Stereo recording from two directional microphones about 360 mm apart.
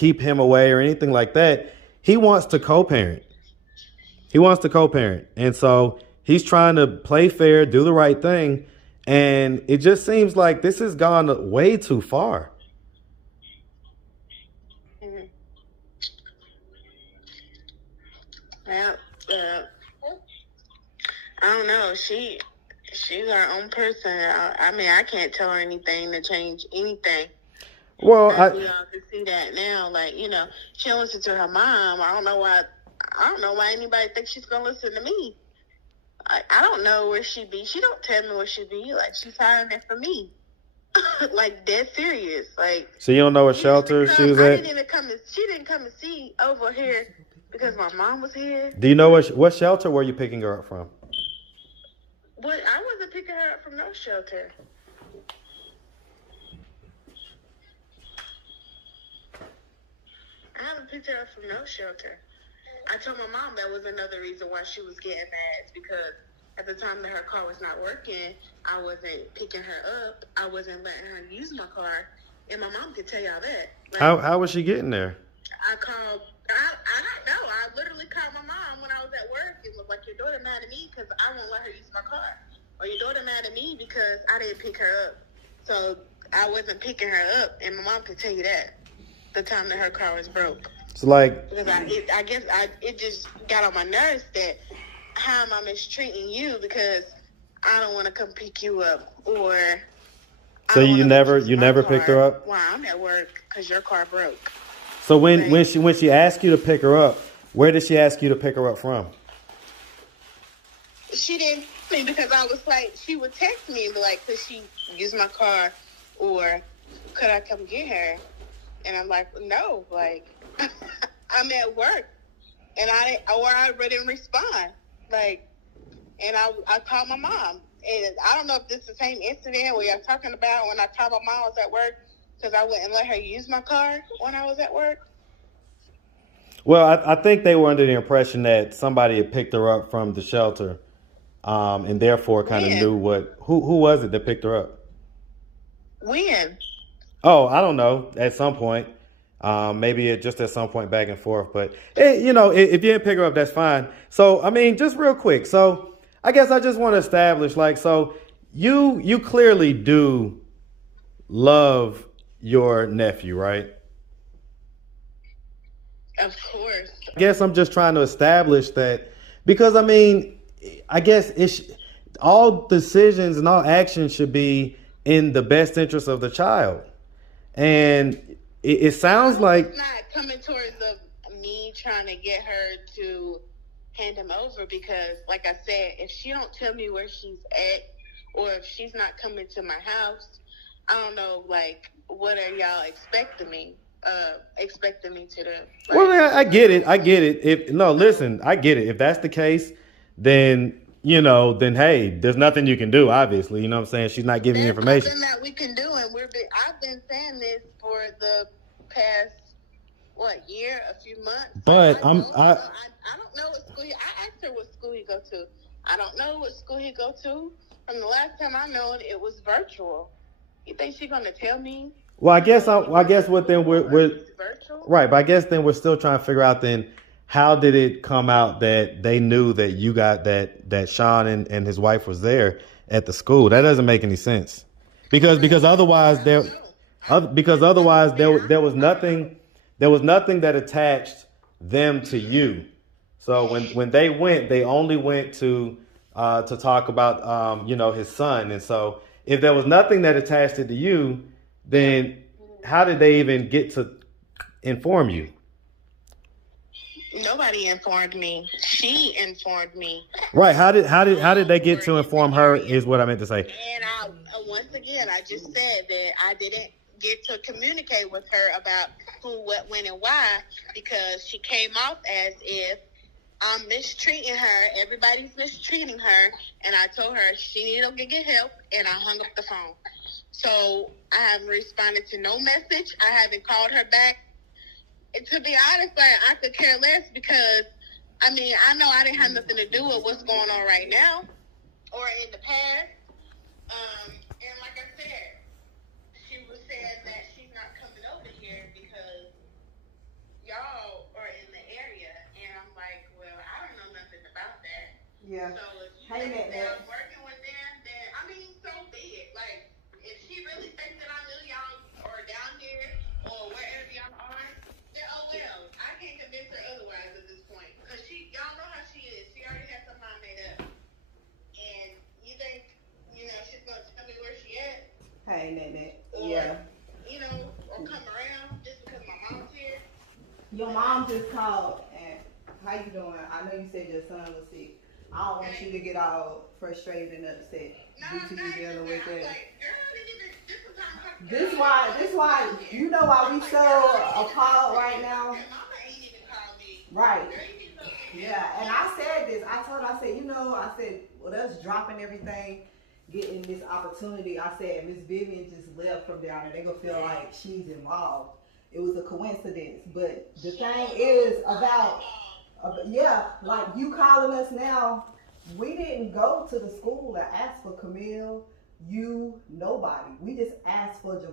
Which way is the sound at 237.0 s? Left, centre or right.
Centre.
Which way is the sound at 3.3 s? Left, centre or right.
Left.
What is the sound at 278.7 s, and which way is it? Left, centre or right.
A woman's voice, left.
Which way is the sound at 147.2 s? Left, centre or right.
Centre.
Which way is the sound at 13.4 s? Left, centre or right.
Left.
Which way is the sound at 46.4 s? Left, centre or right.
Left.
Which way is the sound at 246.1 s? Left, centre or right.
Centre.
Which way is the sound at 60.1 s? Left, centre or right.
Left.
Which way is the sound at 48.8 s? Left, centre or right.
Centre.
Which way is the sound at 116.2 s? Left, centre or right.
Left.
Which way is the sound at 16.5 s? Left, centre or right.
Left.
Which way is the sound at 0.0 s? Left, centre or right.
Centre.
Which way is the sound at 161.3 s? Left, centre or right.
Centre.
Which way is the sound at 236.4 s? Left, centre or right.
Left.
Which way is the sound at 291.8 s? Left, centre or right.
Centre.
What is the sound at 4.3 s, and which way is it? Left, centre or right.
A man's voice, centre.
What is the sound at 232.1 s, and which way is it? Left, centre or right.
Speech, centre.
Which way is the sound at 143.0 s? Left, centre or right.
Centre.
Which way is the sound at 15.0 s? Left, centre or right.
Left.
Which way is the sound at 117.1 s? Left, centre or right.
Left.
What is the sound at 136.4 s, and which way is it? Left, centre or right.
A man's voice, centre.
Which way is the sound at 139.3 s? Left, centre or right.
Centre.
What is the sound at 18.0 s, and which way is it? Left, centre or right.
Clicking, left.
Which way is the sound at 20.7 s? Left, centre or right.
Centre.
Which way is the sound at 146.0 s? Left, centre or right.
Left.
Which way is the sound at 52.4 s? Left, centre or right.
Centre.